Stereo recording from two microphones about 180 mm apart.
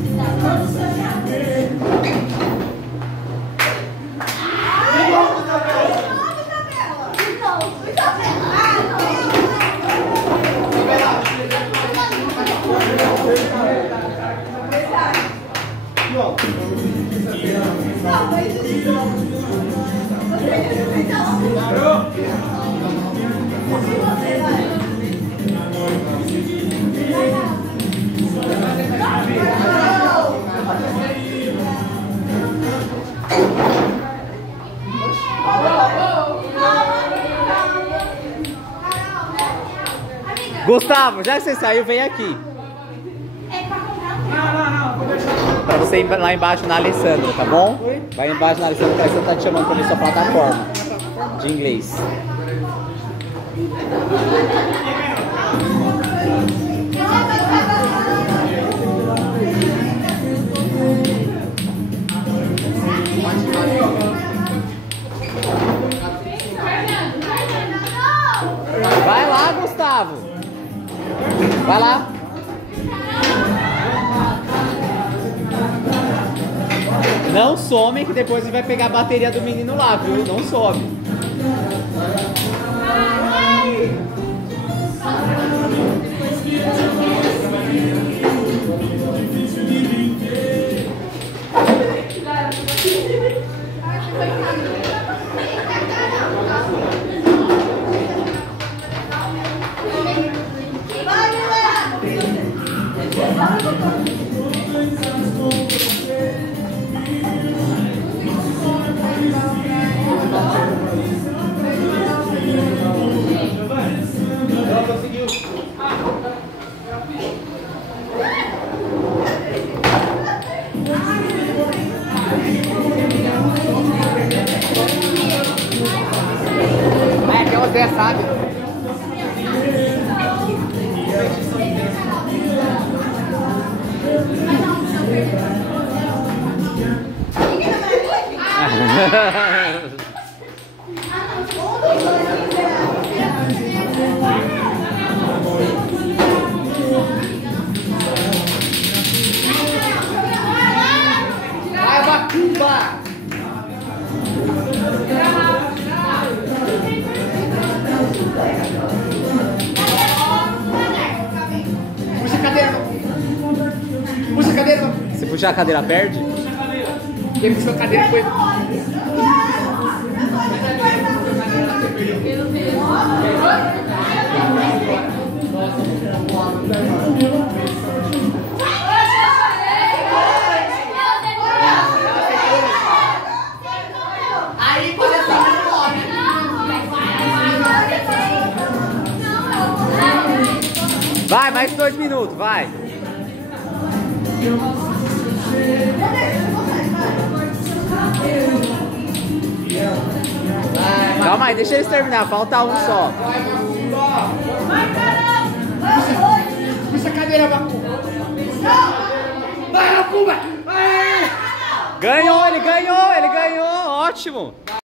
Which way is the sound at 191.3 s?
15° left (ahead or behind).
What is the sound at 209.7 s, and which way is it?
A child's voice, 55° left (ahead or behind).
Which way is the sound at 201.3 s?
15° left (ahead or behind).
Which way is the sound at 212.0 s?
10° left (ahead or behind).